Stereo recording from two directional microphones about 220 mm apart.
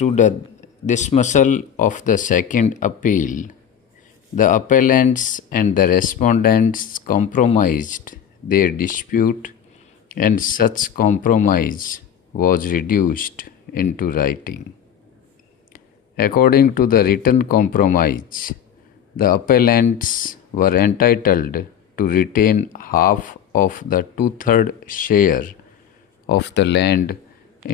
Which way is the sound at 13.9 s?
40° left (ahead or behind).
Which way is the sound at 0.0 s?
35° left (ahead or behind).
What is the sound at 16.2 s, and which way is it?
Speech, 40° left (ahead or behind).